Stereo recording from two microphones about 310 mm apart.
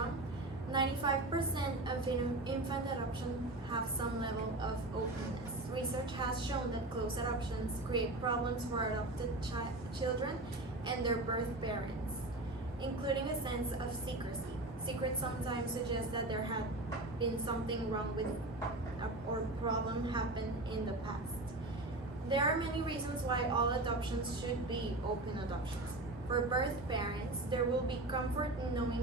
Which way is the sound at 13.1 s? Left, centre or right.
Centre.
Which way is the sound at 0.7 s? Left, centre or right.
Centre.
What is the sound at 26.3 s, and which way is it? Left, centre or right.
A woman's voice, centre.